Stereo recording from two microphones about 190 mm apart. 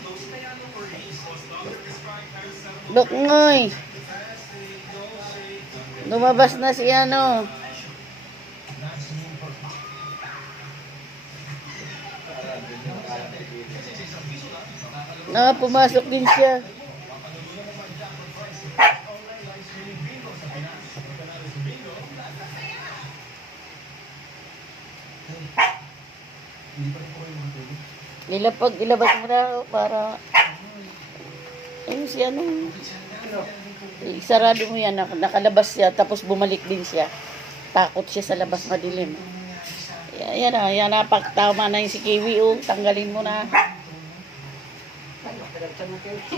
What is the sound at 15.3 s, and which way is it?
Speech, 15° right (ahead or behind).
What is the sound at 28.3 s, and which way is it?
Speech, 10° right (ahead or behind).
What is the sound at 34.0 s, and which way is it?
Speech, 15° right (ahead or behind).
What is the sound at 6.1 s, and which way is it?
Speech, 15° right (ahead or behind).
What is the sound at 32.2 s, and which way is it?
Speech, 15° right (ahead or behind).